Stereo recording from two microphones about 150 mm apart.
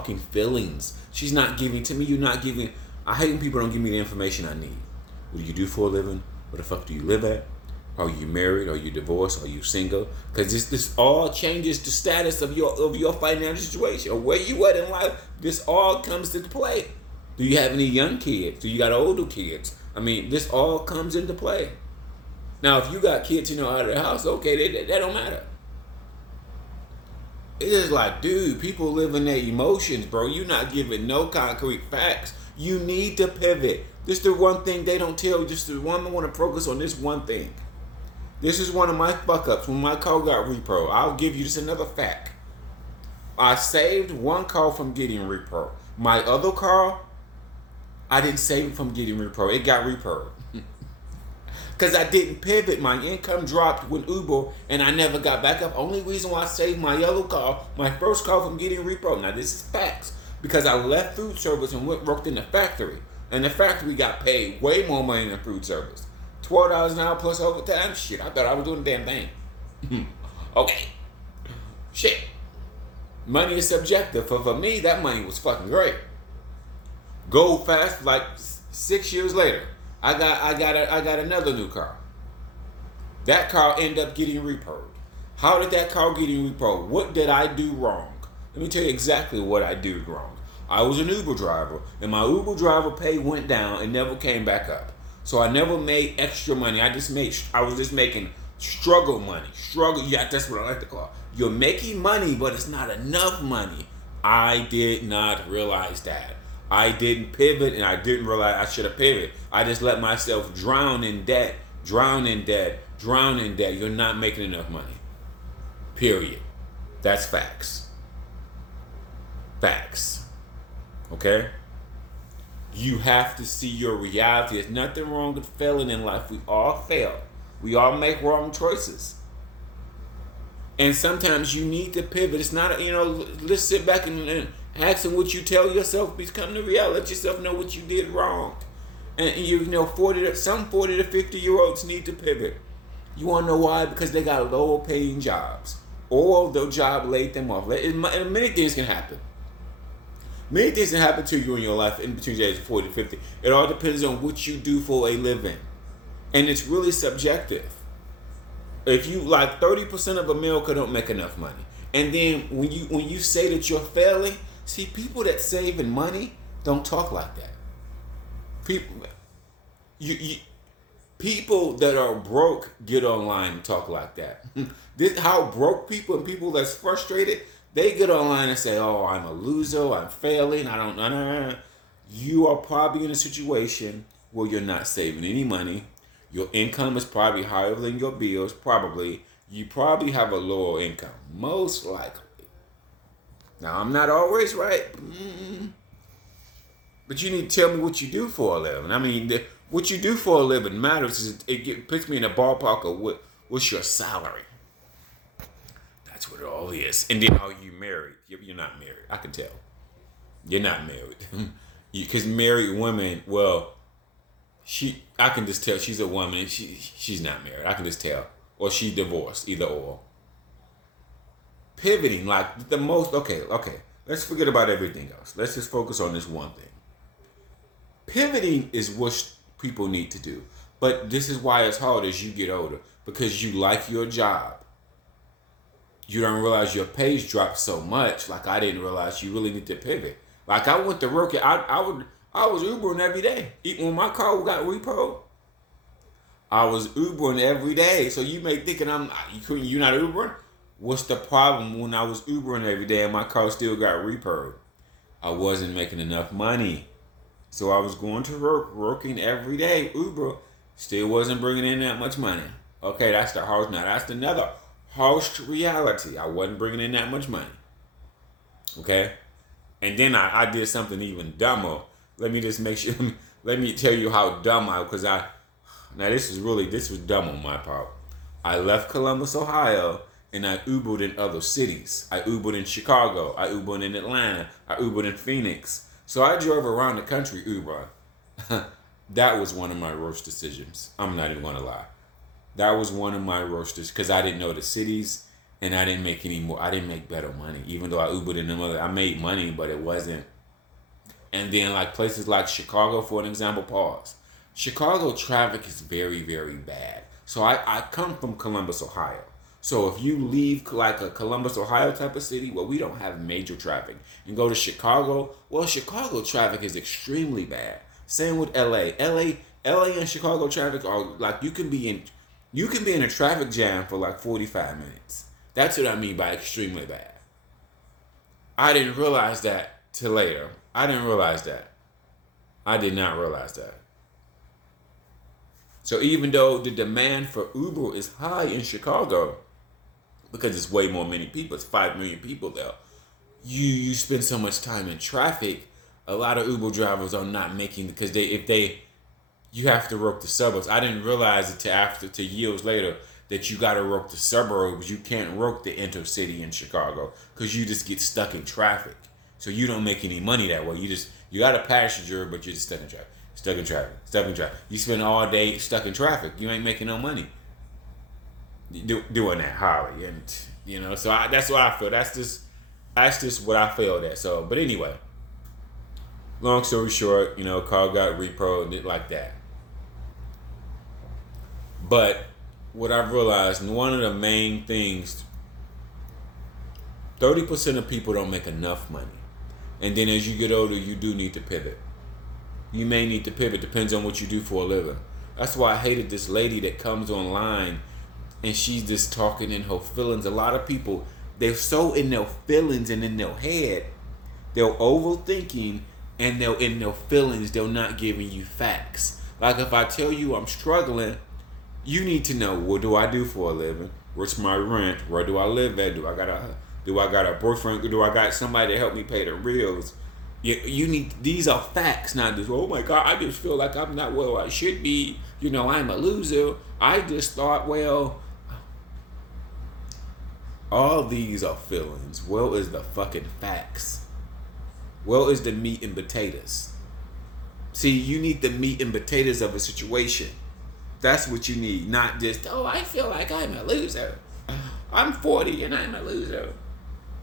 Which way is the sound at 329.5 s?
30° left (ahead or behind).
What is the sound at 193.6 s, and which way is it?
Speech, 25° left (ahead or behind).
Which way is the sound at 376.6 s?
25° left (ahead or behind).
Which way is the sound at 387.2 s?
25° left (ahead or behind).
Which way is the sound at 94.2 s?
30° left (ahead or behind).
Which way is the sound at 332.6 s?
30° left (ahead or behind).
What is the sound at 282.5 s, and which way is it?
Speech, 25° left (ahead or behind).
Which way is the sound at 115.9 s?
35° left (ahead or behind).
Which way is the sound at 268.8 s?
35° left (ahead or behind).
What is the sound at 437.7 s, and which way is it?
A man's voice, 30° left (ahead or behind).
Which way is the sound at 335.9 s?
30° left (ahead or behind).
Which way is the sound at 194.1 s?
45° left (ahead or behind).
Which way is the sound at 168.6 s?
25° left (ahead or behind).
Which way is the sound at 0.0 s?
35° left (ahead or behind).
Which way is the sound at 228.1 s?
25° left (ahead or behind).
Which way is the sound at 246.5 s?
25° left (ahead or behind).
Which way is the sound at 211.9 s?
30° left (ahead or behind).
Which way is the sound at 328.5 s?
25° left (ahead or behind).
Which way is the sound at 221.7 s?
30° left (ahead or behind).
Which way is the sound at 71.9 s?
30° left (ahead or behind).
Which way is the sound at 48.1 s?
25° left (ahead or behind).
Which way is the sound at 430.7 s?
25° left (ahead or behind).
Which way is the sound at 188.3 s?
25° left (ahead or behind).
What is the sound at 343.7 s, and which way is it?
Speech, 35° left (ahead or behind).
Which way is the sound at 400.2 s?
30° left (ahead or behind).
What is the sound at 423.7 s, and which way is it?
A man's voice, 30° left (ahead or behind).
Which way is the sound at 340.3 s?
25° left (ahead or behind).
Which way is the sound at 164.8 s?
25° left (ahead or behind).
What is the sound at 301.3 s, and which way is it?
Speech, 30° left (ahead or behind).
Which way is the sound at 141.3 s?
25° left (ahead or behind).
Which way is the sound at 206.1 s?
35° left (ahead or behind).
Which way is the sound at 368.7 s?
30° left (ahead or behind).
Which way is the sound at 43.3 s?
25° left (ahead or behind).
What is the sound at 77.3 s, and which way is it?
A man's voice, 25° left (ahead or behind).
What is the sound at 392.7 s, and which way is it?
Speech, 30° left (ahead or behind).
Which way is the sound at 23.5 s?
30° left (ahead or behind).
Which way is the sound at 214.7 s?
30° left (ahead or behind).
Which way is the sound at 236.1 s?
25° left (ahead or behind).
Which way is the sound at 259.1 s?
30° left (ahead or behind).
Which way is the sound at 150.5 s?
30° left (ahead or behind).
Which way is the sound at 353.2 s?
30° left (ahead or behind).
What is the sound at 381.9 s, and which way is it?
Speech, 35° left (ahead or behind).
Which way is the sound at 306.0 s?
30° left (ahead or behind).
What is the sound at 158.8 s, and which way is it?
Speech, 25° left (ahead or behind).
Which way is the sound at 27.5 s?
25° left (ahead or behind).